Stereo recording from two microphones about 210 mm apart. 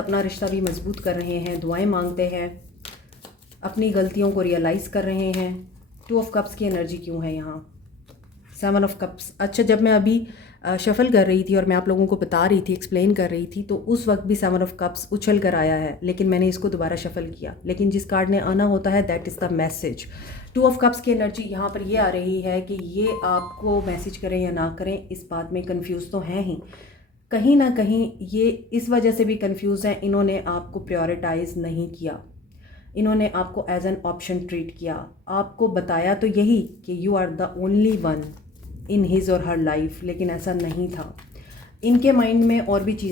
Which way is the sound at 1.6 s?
50° left (ahead or behind).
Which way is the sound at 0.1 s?
50° left (ahead or behind).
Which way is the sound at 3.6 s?
50° left (ahead or behind).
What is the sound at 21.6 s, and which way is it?
Speech, 50° left (ahead or behind).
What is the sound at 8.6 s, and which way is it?
Speech, 50° left (ahead or behind).